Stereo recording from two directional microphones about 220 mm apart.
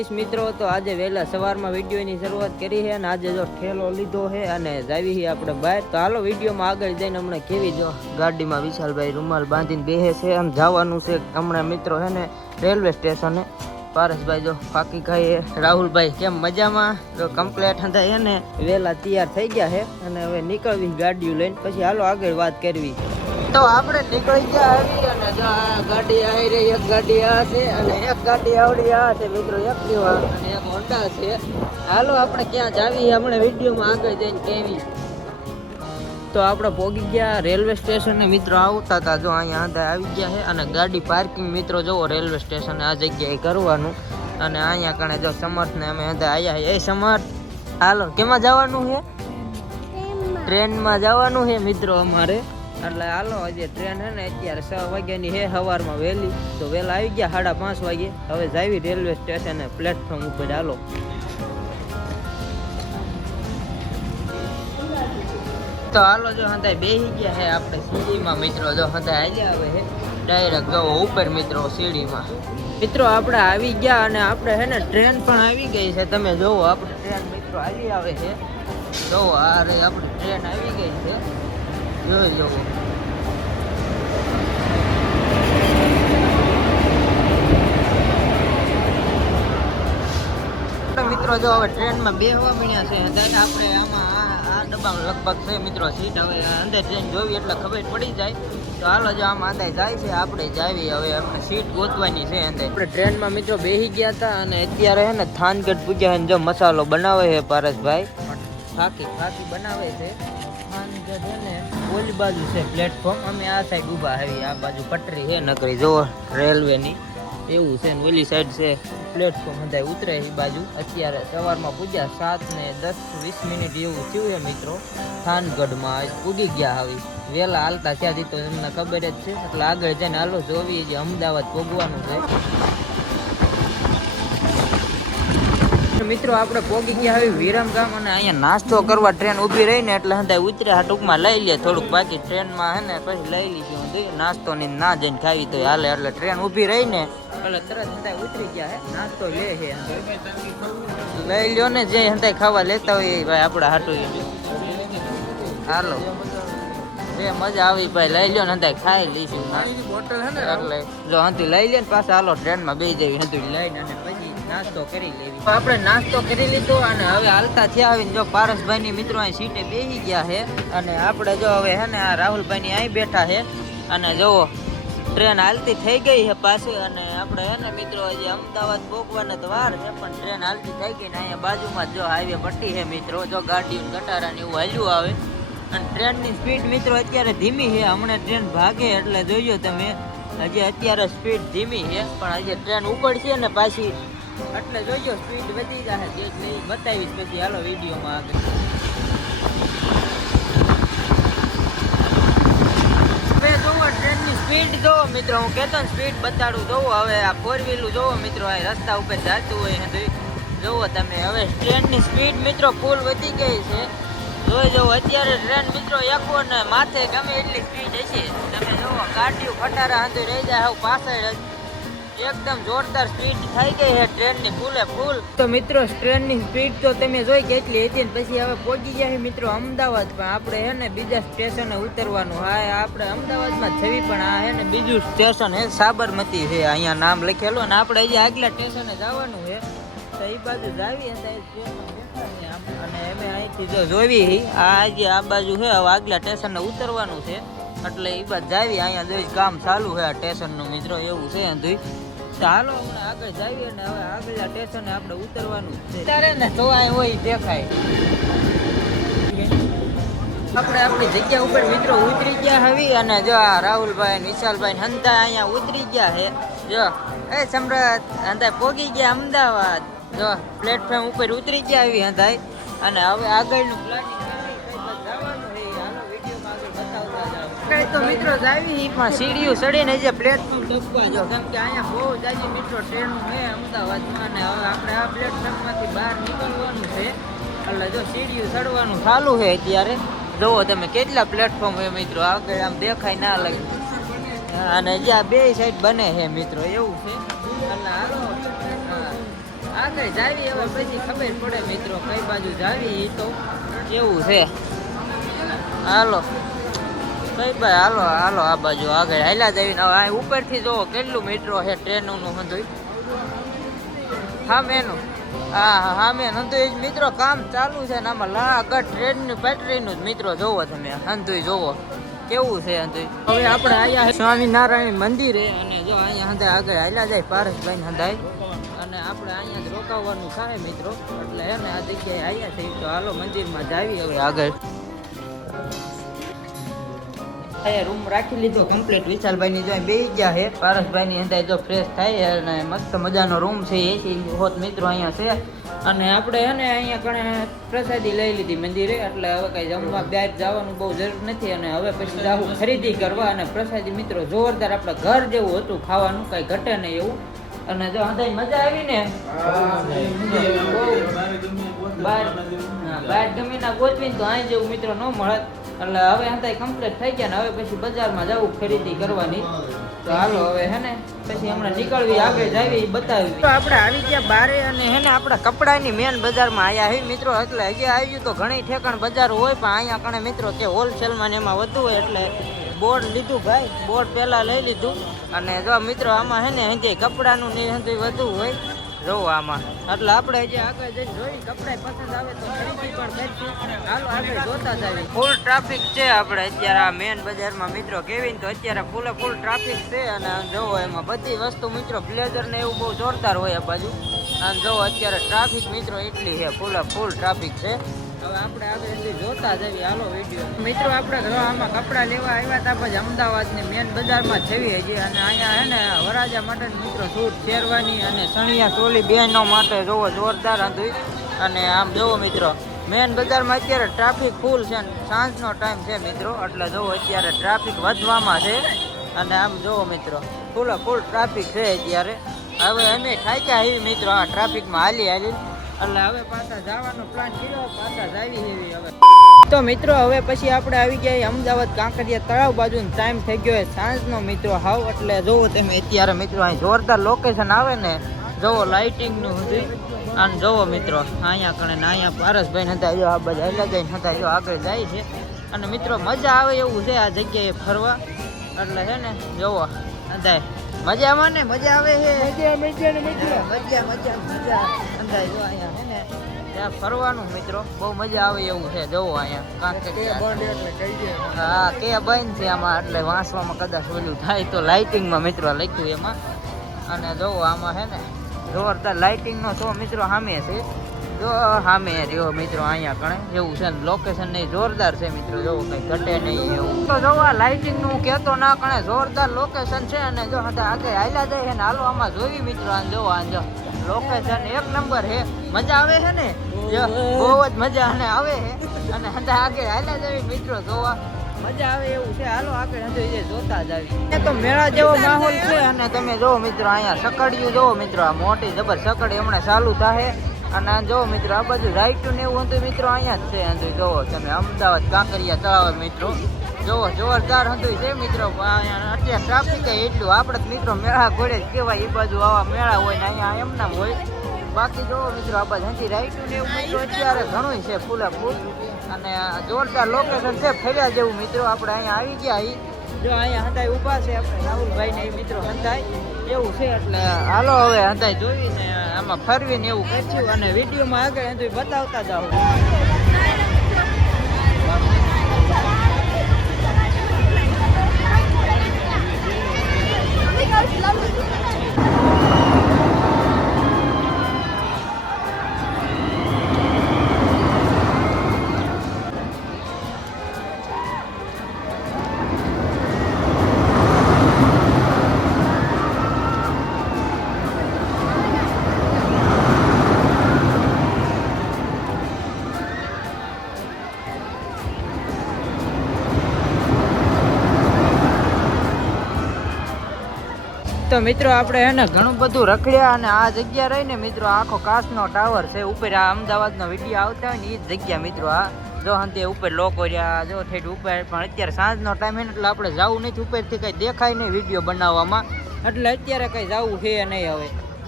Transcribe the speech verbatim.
મિત્રો તો આજે વહેલા સવારમાં વિડીયોની શરૂઆત કરી છે અને આજે જો ઠેલો લીધો છે અને જાવી છે આપણે બહાર. તો હાલો વિડીયોમાં આગળ જઈને હમણાં કેવી જો ગાડીમાં વિશાલભાઈ રૂમાલ બાંધીને બેસે છે. આમ જવાનું છે હમણાં મિત્રો છે ને રેલવે સ્ટેશને. પારસભાઈ જો ફાકી ખાઈએ. રાહુલભાઈ કેમ મજામાં? જો કમ્પ્લેટ હતા છે ને વહેલા તૈયાર થઈ ગયા છે અને હવે નીકળવી ગાડીઓ લઈને. પછી હાલો આગળ વાત કરવી. તો આપણે નીકળી ગયા આવી અને જો આ ગાડી આવી રહી, એક ગાડી આ છે અને એક ગાડી આવડી આ છે મિત્રો, એક્ટિવા અને એક હોન્ડા છે. હાલો આપણે ક્યાં જાવી હમણાં વિડીયોમાં આગળ જઈને કેવી. તો આપણે પહોંચી ગયા રેલવે સ્ટેશને મિત્રો. આવતા હતા જો અહીંયા અંદર આવી ગયા છે અને ગાડી પાર્કિંગ મિત્રો જોવો રેલવે સ્ટેશને આ જગ્યાએ કરવાનું. અને અહીંયા કણે જો સમર્થને અમે અંદર આવ્યા. એ સમર્થ હાલો કેમાં જવાનું છે? ટ્રેનમાં જવાનું છે મિત્રો અમારે. એટલે હાલો હજી ટ્રેન છે ને અત્યારે છ વાગ્યાની છે સવારમાં વહેલી. તો વહેલા આવી ગયા સાડા પાંચ વાગે. હવે જાવી રેલવે સ્ટેશને પ્લેટફોર્મ ઉપર. હાલો તો હાલો જો હંધાઈ બેસી ગયા છે આપણે સીડીમાં મિત્રો. જો હંધાઈ હાલ્યા આવે છે ડાયરેક્ટ જો ઉપર મિત્રો સીડીમાં. મિત્રો આપણે આવી ગયા અને આપણે છે ને ટ્રેન પણ આવી ગઈ છે. તમે જોવો આપણે ટ્રેન મિત્રો આવી આવે છે. જોવો આ રે આપણી ટ્રેન આવી ગઈ છે. જોઈ જવો મિત્રો. જો હવે ટ્રેનમાં બેસવા મળ્યા છે ત્યારે આપણે આમાં આ ડબ્બામાં લગભગ છે મિત્રો સીટ. હવે અંદર ટ્રેન જોવી એટલે ખબર પડી જાય. તો હાલો જો આમાં અંદર જાય છે આપણે જાવી. હવે આપણે સીટ ગોતવાની છે અંદર. આપણે ટ્રેનમાં મિત્રો બેસી ગયા હતા અને અત્યારે છે ને થાનગઢ પૂગ્યા છે. જો મસાલો બનાવે છે પારસભાઈ, ખાકી ખાકી બનાવે છે. થાનગઢ છે ને ઓલી બાજુ છે પ્લેટફોર્મ. અમે આ સાઈડ ઊભા આવી. આ બાજુ પટરી છે નકરી જો રેલવેની એવું છે ને ઓલી સાઈડ છે પ્લેટફોર્મ. બધા ઉતરે એ બાજુ. અત્યારે સવારમાં પૂજ્યા સાત ને દસ વીસ મિનિટ એવું થયું છે મિત્રો. થાનગઢમાં પૂગી ગયા આવી વહેલા હાલતા ત્યાંથી તો એમને ખબર જ છે. એટલે આગળ જઈને હાલો જોવી જે અમદાવાદ પોગવાનું છે મિત્રો. આપણે પોગી ગયા આવી વિરમગામ અને અહીંયા નાસ્તો કરવા ટ્રેન ઊભી રહી ને એટલે હંધાઈ ઉતર્યા. ટૂંકમાં લઈ લે થોડુંક બાકી ટ્રેનમાં હે ને પછી લઈ લીધું હું નાસ્તો ની ના જઈને ખાવી તો હાલે. એટલે ટ્રેન ઊભી રહી ને એટલે તરત હંધાઈ ઉતરી ગયા હે નાસ્તો લે છે. લઈ લ્યો ને જે હંધાઈ ખાવા લેતા હોય ભાઈ આપડા હાટું હાલો જે મજા આવી ભાઈ લઈ લ્યો ને હંધાઈ ખાઈ લઈશું. બોટલ હે ને એટલે જો હંધી લઈ લે ને પાછા હાલો ટ્રેનમાં બેસી જવી હંધી લઈને અને નાસ્તો કરી લેવી. આપણે નાસ્તો કરી લીધો અને હવે હાલતા થયા આવીને જો પારસભાઈ ની મિત્રો અહીં સીટે બેસી ગયા છે અને આપણે જો હવે હે ને આ રાહુલભાઈ ની અહીં બેઠા છે અને જોવો ટ્રેન હાલતી થઈ ગઈ છે પાછી અને આપણે હે ને મિત્રો હજી અમદાવાદ પહોંચવાને તો વાર છે પણ ટ્રેન હાલતી થઈ ગઈ ને અહીંયા બાજુમાં જો હાઈવે પટ્ટી છે મિત્રો. જો ગાડીઓ ગટારા ને એવું હાલ્યું આવે અને ટ્રેનની સ્પીડ મિત્રો અત્યારે ધીમી છે. હમણાં ટ્રેન ભાગે એટલે જોયો તમે હજી અત્યારે સ્પીડ ધીમી છે પણ હજી ટ્રેન ઉપડશે ને પાછી એટલે જોજો સ્પીડ વધી જશે. જે લઈ બતાવીશ પછી હાલો વિડીયોમાં આગળ. હવે જોવો ટ્રેનની સ્પીડ જોવો મિત્રો, હું કહેતો ને સ્પીડ બતાડું જોવો. હવે આ ફોર વ્હીલું જોવો મિત્રો આ રસ્તા ઉપર જતું હોય તો જોવો તમે. હવે ટ્રેનની સ્પીડ મિત્રો ફૂલ વધી ગઈ છે. જોઈ જવો અત્યારે ટ્રેન મિત્રો એકો ને માથે ગમે એટલી સ્પીડ હશે. તમે જોવો ગાડીઓ ખટારા હાથે રહી જાય હવે પાછળ એકદમ જોરદાર સ્પીડ થઈ ગઈ છે ટ્રેનની ફૂલે ફૂલ. તો મિત્રો ટ્રેનની સ્પીડ તો તમે જોઈ કેટલી હતી ને પછી હવે પહોંચી ગયા મિત્રો અમદાવાદ. પણ આપણે હે ને બીજા સ્ટેશને ઉતરવાનું. હા આપણે અમદાવાદમાં જવી પણ આ હે ને બીજું સ્ટેશન હે સાબરમતી છે અહીંયા નામ લખેલું અને આપણે હજી આગલા સ્ટેશને જવાનું છે તો એ બાજુ જાવી અને અમે અહીંથી જો જોવી આ હજી આ બાજુ છે હવે આગલા સ્ટેશને ઉતરવાનું છે એટલે એ બાજુ જાવી. અહીંયા જોઈ કામ ચાલુ છે આ સ્ટેશનનું મિત્રો એવું છે જોઈ. ચાલો હમણાં આગળ જઈએ ને હવે આગલા સ્ટેશને આપણે ઉતરવાનું છે. ત્યારે ને જોવાય હોય દેખાય. આપણે આપણી જગ્યા ઉપર મિત્રો ઉતરી ગયા હવે અને જો આ રાહુલભાઈ વિશાલભાઈ હંતા અહીંયા ઉતરી ગયા છે. જો એ સમ્રાટ હંતા પોગી ગયા અમદાવાદ. જો પ્લેટફોર્મ ઉપર ઉતરી ગયા આવી હંતાઈ અને હવે આગળનું પ્લાનિંગ તો મિત્રો જાવી પણ સીડીઓ ચડીને જે પ્લેટફોર્મ ટપવા જો કેમ કે અહીંયા બહુ જાજી મિત્રો ટ્રેન છે અમદાવાદમાં અને હવે આપણે આ પ્લેટફોર્મમાંથી બહાર નીકળવાનું છે એટલે જો સીડીઓ ચડવાનું ચાલુ છે અત્યારે. જોવો તમે કેટલા પ્લેટફોર્મ છે મિત્રો આગળ આમ દેખાય ના લાગે અને જ્યાં બે સાઈડ બને છે મિત્રો એવું છે. એટલે હાલો આગળ જાવી હવે પછી ખબર પડે મિત્રો કઈ બાજુ જાવી તો એવું છે. હાલો ભાઈ ભાઈ હાલો હાલો આ બાજુ આગળ હાલ્યા જઈને હવે ઉપરથી જોવો કેટલું મીટરો છે ટ્રેનનું હતું હા મેનું હા હા મેન હંધુઈ મિત્રો કામ ચાલુ છે ને આમાં આગળ ટ્રેનની પટરીનું જ મિત્રો જોવો તમે હંધુઈ જોવો કેવું છે હંધુઈ. હવે આપણે અહીંયા સ્વામિનારાયણ મંદિરે અને જો અહીંયા હંધાય આગળ હાલ્યા જાય પારસભાઈ હંધાય અને આપણે અહીંયા જ રોકાવાનું થાય મિત્રો એટલે હે ને આ જગ્યાએ આવ્યા છે તો હાલો મંદિરમાં જાવી હવે આગળ. અહીંયા રૂમ રાખી લીધો કમ્પ્લીટ વિશાલભાઈ ની જો બે ગયા છે પારસભાઈ ની અંદર જો ફ્રેશ થાય અને મસ્ત મજાનો રૂમ છે એસી હોત મિત્રો અહીંયા છે અને આપણે હે ને અહીંયા કણે પ્રસાદી લઈ લીધી મંદિરે એટલે હવે કઈ જમવા બહાર જવાનું બહુ જરૂર નથી અને હવે પછી જાવું ખરીદી કરવા અને પ્રસાદી મિત્રો જોરદાર આપણે ઘર જેવું હતું ખાવાનું કઈ ઘટે નહીં એવું અને જો હંધાઈ મજા આવી ને બહાર બહાર જમીના ગોતવીને તો અહીં જેવું મિત્રો ન મળે એટલે હવે હંધાઈ કમ્પ્લીટ થઈ ગયા ને હવે પછી બજારમાં જવું ખરીદી કરવાની તો હાલો હવે હે ને પછી હમણાં નીકળવી આગળ જાવી બતાવી. તો આપણે આવી ગયા બારે અને હે ને આપણા કપડાની મેન બજારમાં આવ્યા હે મિત્રો એટલે હજી આવ્યું તો ઘણી ઠેકાણ બજાર હોય પણ અહીંયા કણે મિત્રો કે હોલસેલમાં ને એમાં વધુ હોય એટલે બોર્ડ લીધું ભાઈ બોર્ડ પહેલાં લઈ લીધું અને જો મિત્રો આમાં હે ને હજી કપડાનું ને હજી વધુ હોય જોવો આમાં એટલે આપણે હજી આગળ જઈને જોઈ કપડા પસંદ આવે તો ખરીદી પણ કરીશું હાલો આગળ જોતા જાવી. ફૂલ ટ્રાફિક છે આપણે અત્યારે આ મેન બજારમાં મિત્રો કેવી તો અત્યારે ફૂલે ફૂલ ટ્રાફિક છે અને જોવો એમાં બધી વસ્તુ મિત્રો બ્લેઝર ને એવું બહુ જોરદાર હોય આ બાજુ અને જોવો અત્યારે ટ્રાફિક મિત્રો એટલી છે ફૂલે ફૂલ ટ્રાફિક છે. હવે આપણે આગળ જોતા જઈએ હાલો વિડીયો. મિત્રો આપણે આમાં કપડા લેવા આવ્યા હતા પછી અમદાવાદની મેન બજારમાં જઈએ છીએ અને અહીંયા હે ને વરાજા માટે મિત્રો સૂટ શેરવાની અને સણિયા ચોલી બહેનો માટે જોવો જોરદાર હતું અને આમ જોવો મિત્રો મેન બજારમાં અત્યારે ટ્રાફિક ફૂલ છે સાંજનો ટાઈમ છે મિત્રો એટલે જોવો અત્યારે ટ્રાફિક વધવામાં છે અને આમ જોવો મિત્રો ફૂલે ફૂલ ટ્રાફિક છે અત્યારે. હવે અમે થાક્યા આવી મિત્રો આ ટ્રાફિકમાં હાલી હાલી એટલે હવે પાછા જવાનો પ્લાન કર્યો પાછા જાવી એવી હવે. તો મિત્રો હવે પછી આપણે આવી ગયા અમદાવાદ કાંકરિયા તળાવ બાજુ ટાઈમ થઈ ગયો સાંજનો મિત્રો હાવ એટલે જોવો તમે અત્યારે મિત્રો અહીં જોરદાર લોકેશન આવે ને જોવો લાઇટિંગનું સુધી અને જોવો મિત્રો અહીંયા કણે ને અહીંયા પારસભાઈ હતા જો આ બધા એટલે જઈને હતા જો આગળ જાય છે અને મિત્રો મજા આવે એવું છે આ જગ્યાએ ફરવા એટલે છે ને જોવો અંદાય મજામાં ને મજા આવે છે મજા મજા ને મજા મજા મજા મજા અંદાય જો અહીંયા છે ને ત્યાં ફરવાનું મિત્રો બહુ મજા આવે એવું છે જોવો અહીંયા હા કે બંધ છે આમાં એટલે વાંચવામાં કદાચ ઓલું થાય તો લાઇટિંગમાં મિત્રો લખ્યું એમાં અને જોવો આમાં છે ને જોરદાર લાઇટિંગનો શો મિત્રો સામે છે જો સામે રહ્યો મિત્રો અહીંયા કણે એવું છે ને લોકેશન નહીં જોરદાર છે મિત્રો જોવો કંઈ ઘટે નહીં એવું તો જોવો આ લાઇટિંગનું કહેતો ના કણે જોરદાર લોકેશન છે અને જો આગળ હાલ્યા જાય છે ને હાલો આમાં જોઈ મિત્રો આ જોવો આ જો લોકેશન એક નંબર છે મજા આવે છે ને બહુ જ મજા અને આવે છે અને આગળ હાલ્યા જાય મિત્રો જોવા મજા આવે એવું છે હાલો આગળ હજુ જોતા જ આવી તો મેળા જેવો માહોલ છે અને તમે જોવો મિત્રો અહીંયા સકડિયું જોવો મિત્રો આ મોટી જબર સકડી હમણાં ચાલુ થાય અને જોવો મિત્રો આ બાજુ રાઈટું ને એવું હતું મિત્રો અહીંયા જ છે હંધુઈ જોવો તમે અમદાવાદ કાંકરિયા તળાવ મિત્રો જોવો જોરદાર હંધુઈ છે મિત્રો અત્યારે ટ્રાફિક એટલું આપણે મિત્રો મેળા ઘોડે જ કહેવાય એ બાજુ આવા મેળા હોય ને અહીંયા એમના હોય બાકી જોવો મિત્રો આ બાજુ હંધી રાઈટું ને એવું મિત્રો અત્યારે ઘણું છે ફૂલે ફૂલ અને જોરદાર લોકેશન છે ફર્યા જેવું મિત્રો આપણે અહીંયા આવી ગયા જો અહીંયા હંધાઈ ઊભા છે આપણે રાહુલભાઈ ને મિત્રો હંધાઈ એવું છે એટલે હાલો હવે હંધાઈ જોઈને આમાં ફરવીને એવું કરશું અને વિડીયોમાં આગળ હંધાઈ બતાવતા જાઓ. તો મિત્રો આપણે એને ઘણું બધું રખડ્યા અને આ જગ્યા રહીને મિત્રો આખો કાચનો ટાવર છે ઉપર આ અમદાવાદનો વિડીયો આવતા હોય ને એ જ જગ્યા મિત્રો આ જો હંતે ઉપર લોકો રહ્યા જો ઠેઠ ઉપર પણ અત્યારે સાંજનો ટાઈમ છે ને એટલે આપણે જવું નથી ઉપરથી કંઈ દેખાય નહીં વિડીયો બનાવવામાં એટલે અત્યારે કંઈ જવું છે નહીં હવે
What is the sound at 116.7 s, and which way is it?
Speech, 25° right (ahead or behind).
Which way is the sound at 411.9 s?
15° left (ahead or behind).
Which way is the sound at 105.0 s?
10° left (ahead or behind).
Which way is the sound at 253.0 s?
20° left (ahead or behind).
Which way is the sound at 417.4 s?
15° left (ahead or behind).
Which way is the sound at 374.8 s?
25° left (ahead or behind).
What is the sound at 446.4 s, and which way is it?
Speech, 10° left (ahead or behind).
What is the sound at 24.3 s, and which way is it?
Speech, 5° left (ahead or behind).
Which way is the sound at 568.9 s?
Centre (ahead or behind).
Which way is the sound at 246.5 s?
Centre (ahead or behind).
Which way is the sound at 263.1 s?
15° left (ahead or behind).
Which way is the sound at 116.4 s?
15° right (ahead or behind).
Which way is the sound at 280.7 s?
25° right (ahead or behind).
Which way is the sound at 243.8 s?
40° left (ahead or behind).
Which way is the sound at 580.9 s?
Centre (ahead or behind).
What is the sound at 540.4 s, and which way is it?
Speech, 90° left.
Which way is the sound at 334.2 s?
Centre (ahead or behind).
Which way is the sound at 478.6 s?
10° left (ahead or behind).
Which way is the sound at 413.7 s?
15° left (ahead or behind).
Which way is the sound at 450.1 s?
25° left (ahead or behind).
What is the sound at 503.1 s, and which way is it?
Speech, centre (ahead or behind).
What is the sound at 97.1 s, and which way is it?
Speech, 15° left (ahead or behind).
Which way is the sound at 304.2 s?
40° left (ahead or behind).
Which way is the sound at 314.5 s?
15° left (ahead or behind).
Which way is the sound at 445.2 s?
45° left (ahead or behind).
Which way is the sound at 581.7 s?
25° left (ahead or behind).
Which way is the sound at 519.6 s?
20° left (ahead or behind).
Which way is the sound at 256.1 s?
30° left (ahead or behind).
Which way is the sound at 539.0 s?
15° left (ahead or behind).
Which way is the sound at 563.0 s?
Centre (ahead or behind).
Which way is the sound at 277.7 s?
15° left (ahead or behind).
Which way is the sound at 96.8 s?
30° left (ahead or behind).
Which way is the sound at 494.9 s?
20° left (ahead or behind).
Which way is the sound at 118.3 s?
10° right (ahead or behind).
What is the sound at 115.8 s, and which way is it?
Speech, centre (ahead or behind).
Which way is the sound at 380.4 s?
25° left (ahead or behind).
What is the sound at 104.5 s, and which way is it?
Speech, 30° left (ahead or behind).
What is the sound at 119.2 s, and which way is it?
Speech, 20° left (ahead or behind).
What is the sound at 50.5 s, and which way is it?
Speech, 15° left (ahead or behind).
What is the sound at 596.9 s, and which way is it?
Speech, 55° left (ahead or behind).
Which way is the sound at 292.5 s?
15° left (ahead or behind).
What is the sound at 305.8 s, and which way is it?
Speech, 20° left (ahead or behind).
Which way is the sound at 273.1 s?
25° left (ahead or behind).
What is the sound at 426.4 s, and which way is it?
Speech, 10° left (ahead or behind).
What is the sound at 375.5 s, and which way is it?
Speech, 10° left (ahead or behind).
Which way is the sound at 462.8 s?
40° left (ahead or behind).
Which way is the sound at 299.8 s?
15° left (ahead or behind).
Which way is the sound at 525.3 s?
5° left (ahead or behind).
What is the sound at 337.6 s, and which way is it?
A woman's voice, 5° left (ahead or behind).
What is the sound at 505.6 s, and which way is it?
Speech, 25° left (ahead or behind).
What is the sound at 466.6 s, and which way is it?
Speech, 20° left (ahead or behind).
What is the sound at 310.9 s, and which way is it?
Speech, 5° left (ahead or behind).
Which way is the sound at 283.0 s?
15° left (ahead or behind).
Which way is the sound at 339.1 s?
20° left (ahead or behind).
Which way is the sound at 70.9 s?
Centre (ahead or behind).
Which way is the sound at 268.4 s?
25° left (ahead or behind).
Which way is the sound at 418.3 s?
30° left (ahead or behind).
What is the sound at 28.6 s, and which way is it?
Speech, centre (ahead or behind).